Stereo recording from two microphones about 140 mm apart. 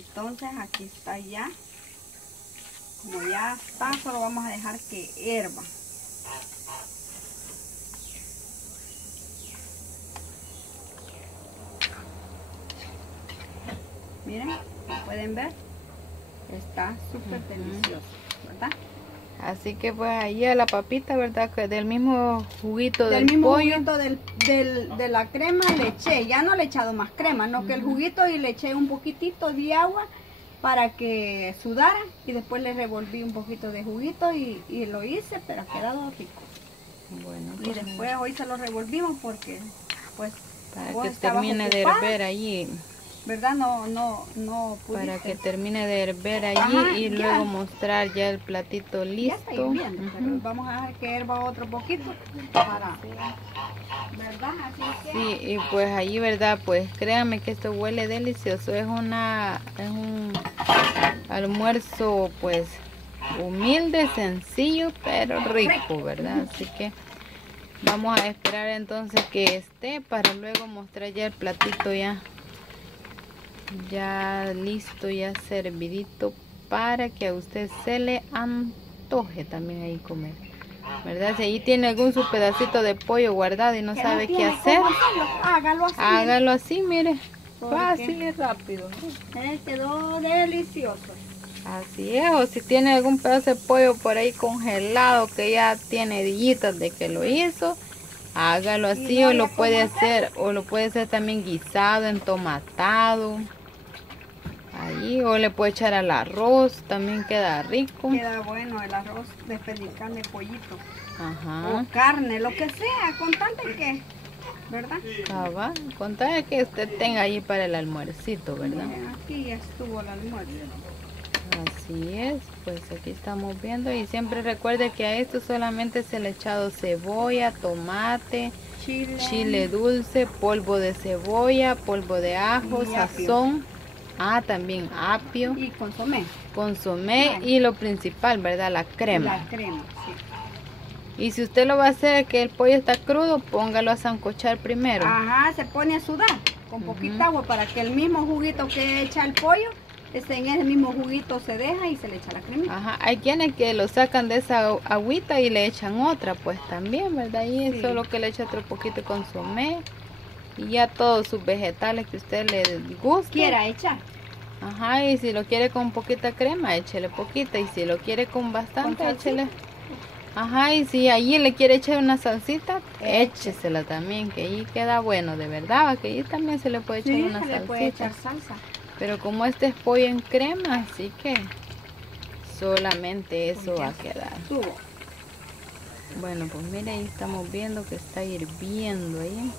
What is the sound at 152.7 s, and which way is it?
Speech, 5° left (ahead or behind).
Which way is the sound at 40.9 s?
5° left (ahead or behind).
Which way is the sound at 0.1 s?
5° left (ahead or behind).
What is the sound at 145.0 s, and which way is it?
Speech, 25° left (ahead or behind).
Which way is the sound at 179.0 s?
5° left (ahead or behind).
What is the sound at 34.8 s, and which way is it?
A woman's voice, 40° left (ahead or behind).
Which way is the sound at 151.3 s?
40° left (ahead or behind).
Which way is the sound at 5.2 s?
25° left (ahead or behind).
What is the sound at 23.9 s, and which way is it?
A woman's voice, 35° left (ahead or behind).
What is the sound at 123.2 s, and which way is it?
Speech, 5° left (ahead or behind).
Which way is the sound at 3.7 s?
5° left (ahead or behind).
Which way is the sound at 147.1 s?
35° left (ahead or behind).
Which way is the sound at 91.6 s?
Centre (ahead or behind).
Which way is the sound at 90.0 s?
45° left (ahead or behind).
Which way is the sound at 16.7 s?
35° left (ahead or behind).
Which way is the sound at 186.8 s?
5° left (ahead or behind).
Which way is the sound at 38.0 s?
15° left (ahead or behind).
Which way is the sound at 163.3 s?
40° left (ahead or behind).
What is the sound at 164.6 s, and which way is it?
Speech, 5° left (ahead or behind).